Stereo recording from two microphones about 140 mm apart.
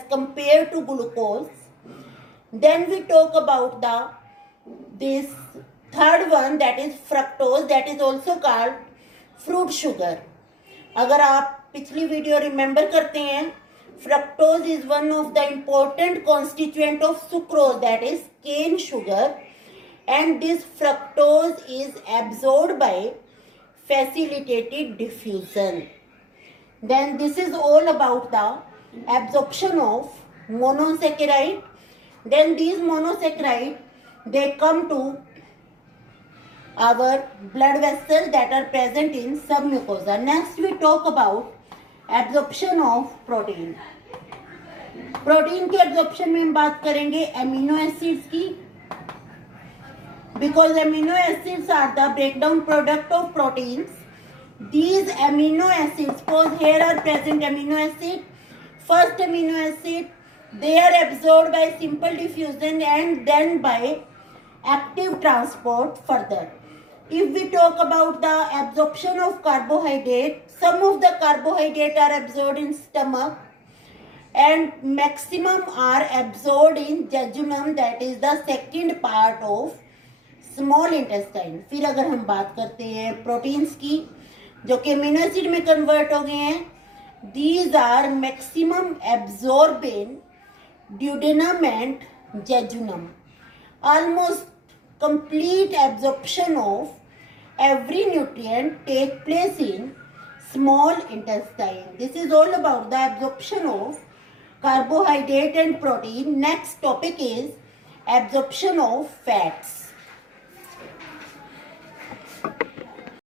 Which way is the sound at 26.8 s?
50° right (ahead or behind).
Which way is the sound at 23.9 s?
55° right (ahead or behind).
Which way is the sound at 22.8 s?
55° right (ahead or behind).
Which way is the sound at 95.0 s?
55° right (ahead or behind).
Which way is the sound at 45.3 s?
50° right (ahead or behind).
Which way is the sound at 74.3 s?
55° right (ahead or behind).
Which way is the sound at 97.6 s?
55° right (ahead or behind).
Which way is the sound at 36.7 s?
55° right (ahead or behind).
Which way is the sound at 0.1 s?
55° right (ahead or behind).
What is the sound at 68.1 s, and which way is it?
A woman's voice, 50° right (ahead or behind).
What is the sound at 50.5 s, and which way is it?
A woman's voice, 55° right (ahead or behind).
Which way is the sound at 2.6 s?
55° right (ahead or behind).